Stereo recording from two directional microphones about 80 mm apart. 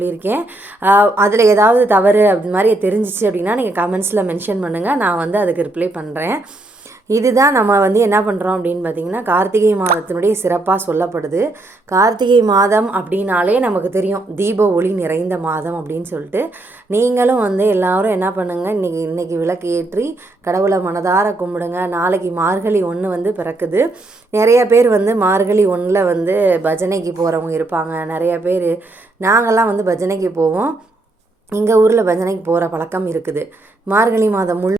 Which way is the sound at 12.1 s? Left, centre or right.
Right.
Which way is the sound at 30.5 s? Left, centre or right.
Right.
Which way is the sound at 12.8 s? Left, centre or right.
Centre.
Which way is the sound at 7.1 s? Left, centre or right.
Right.